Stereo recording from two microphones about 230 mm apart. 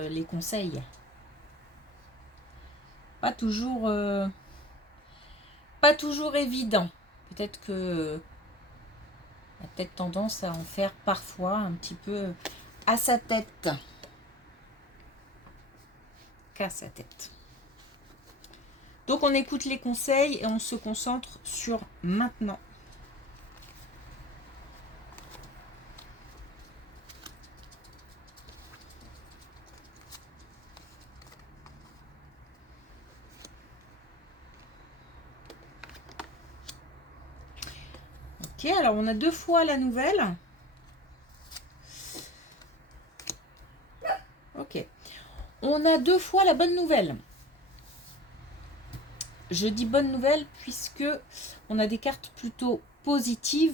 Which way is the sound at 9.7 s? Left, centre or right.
Left.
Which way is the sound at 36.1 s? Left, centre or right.
Centre.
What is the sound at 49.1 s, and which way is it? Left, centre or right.
Speech, left.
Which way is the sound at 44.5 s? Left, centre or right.
Left.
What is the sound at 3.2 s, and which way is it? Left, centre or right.
Speech, left.